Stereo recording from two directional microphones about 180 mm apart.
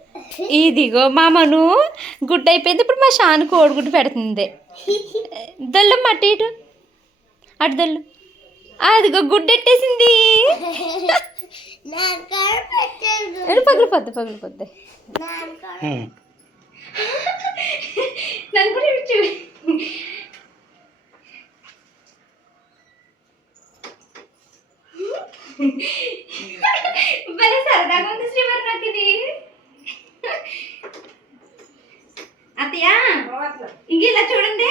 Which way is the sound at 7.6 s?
5° left (ahead or behind).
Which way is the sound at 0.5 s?
Centre (ahead or behind).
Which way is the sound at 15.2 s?
15° left (ahead or behind).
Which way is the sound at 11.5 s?
25° left (ahead or behind).